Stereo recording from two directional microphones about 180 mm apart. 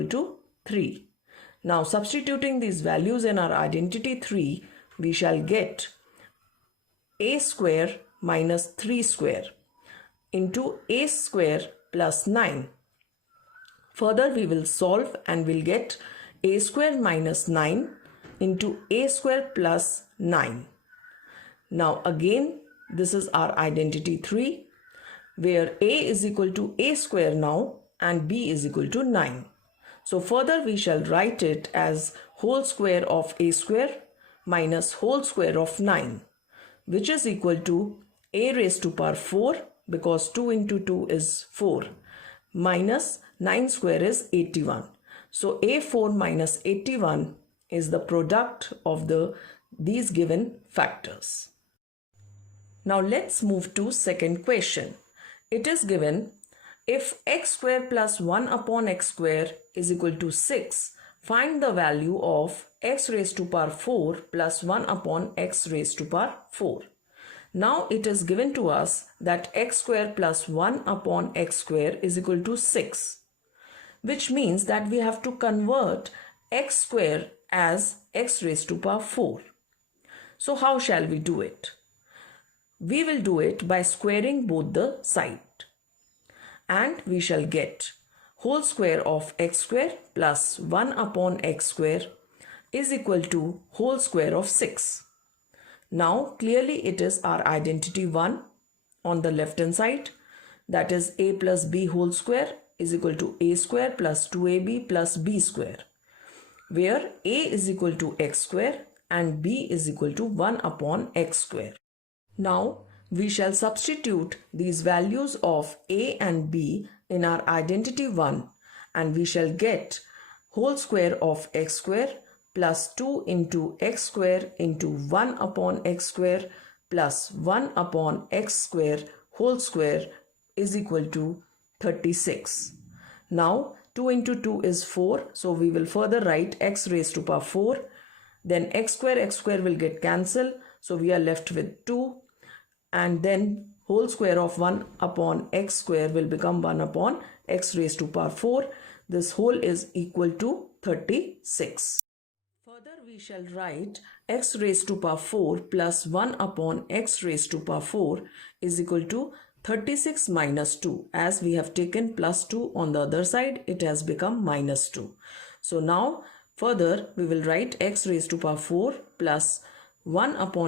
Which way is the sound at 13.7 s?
35° left (ahead or behind).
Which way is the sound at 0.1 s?
35° left (ahead or behind).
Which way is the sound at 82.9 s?
35° left (ahead or behind).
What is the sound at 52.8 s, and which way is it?
Speech, 35° left (ahead or behind).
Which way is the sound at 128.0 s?
40° left (ahead or behind).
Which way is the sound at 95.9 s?
30° left (ahead or behind).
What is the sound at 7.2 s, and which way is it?
Speech, 35° left (ahead or behind).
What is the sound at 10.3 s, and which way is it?
Speech, 35° left (ahead or behind).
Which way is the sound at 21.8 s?
35° left (ahead or behind).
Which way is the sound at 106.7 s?
30° left (ahead or behind).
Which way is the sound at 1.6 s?
35° left (ahead or behind).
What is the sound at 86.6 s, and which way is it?
Speech, 35° left (ahead or behind).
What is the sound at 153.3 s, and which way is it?
Speech, 35° left (ahead or behind).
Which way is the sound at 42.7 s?
35° left (ahead or behind).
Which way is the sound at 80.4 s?
35° left (ahead or behind).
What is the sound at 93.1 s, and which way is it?
Speech, 35° left (ahead or behind).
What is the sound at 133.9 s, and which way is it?
Speech, 35° left (ahead or behind).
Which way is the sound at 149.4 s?
35° left (ahead or behind).